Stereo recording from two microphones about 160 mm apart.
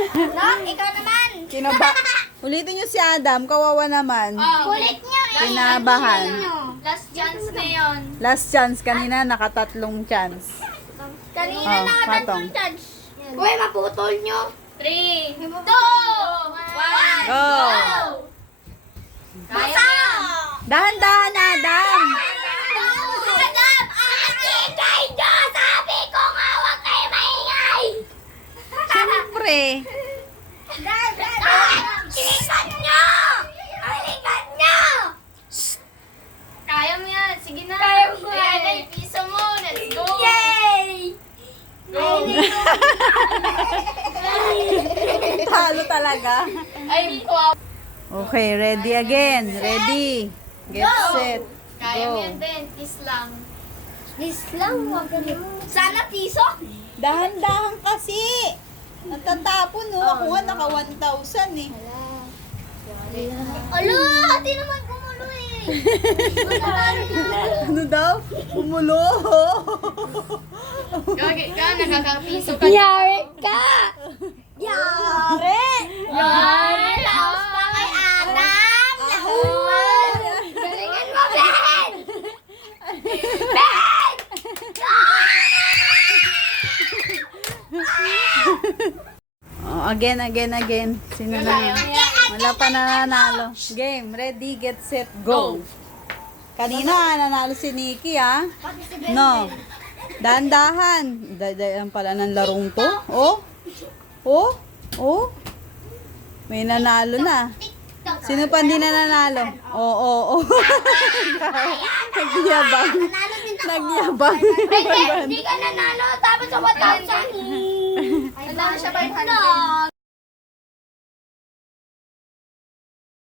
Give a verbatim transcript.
Nok, ikaw naman. Kinaba. Ulitin niyo si Adam, kawawa naman. Oh, ulit niyo. Kinabahan. Last chance na yun. Last chance, kanina nakatatlong chance. Kanina oh, nakatatlong chance. Uy, maputol niyo. three, two, one, go! Basa! Dahan-dahan, Adam! Adam! Akin kayo! Sabi ko nga, huwag kayo maingay! Siyempre! Silikan nyo! Silikan nyo! Kaya mo yan! Sige na! Kaya mo yan! Ayan na yung piso mo! Let's go! Yay! Go! Talo talaga. Ay, okay, ready again. Ready. Get set. Kaya mo yan din. Kiss lang. Kiss lang? Sana piso? Dahan-dahan kasi. Natatapon, no? Ako nga naka one thousand eh. Ala, di naman kumulo eh. Ano daw? Kumulo. Gagi ka, nakakapiso ka. Yari ka! Yari! Yari! Laos pa kay Adam! Laos! Galingan mo, Ben! Ben! Oh, again, again, again. Sino na? Wala pa nananalo. Game, ready, get, set, go. Kanina, nanalo si Nikki, ha? No. Dahan-dahan. Dahan pala ng larong to. Oh. Oh. Oh. May nanalo na. Sino pa hindi na nanalo? Oo, oo, oo. Nagyabang. Nagyabang. Hindi ka nanalo. Tapos sa one thousand. Nanalo siya five hundred.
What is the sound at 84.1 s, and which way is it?
Baby laughter, 30° left (ahead or behind).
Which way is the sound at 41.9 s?
Centre (ahead or behind).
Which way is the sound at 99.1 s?
25° left (ahead or behind).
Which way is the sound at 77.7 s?
40° left (ahead or behind).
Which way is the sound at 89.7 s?
5° left (ahead or behind).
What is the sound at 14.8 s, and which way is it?
A child's voice, 30° left (ahead or behind).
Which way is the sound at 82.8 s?
25° left (ahead or behind).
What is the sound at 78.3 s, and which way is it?
Cat, 40° left (ahead or behind).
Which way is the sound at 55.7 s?
40° left (ahead or behind).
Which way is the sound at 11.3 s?
10° left (ahead or behind).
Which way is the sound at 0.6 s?
50° left (ahead or behind).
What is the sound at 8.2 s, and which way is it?
A child's voice, 15° left (ahead or behind).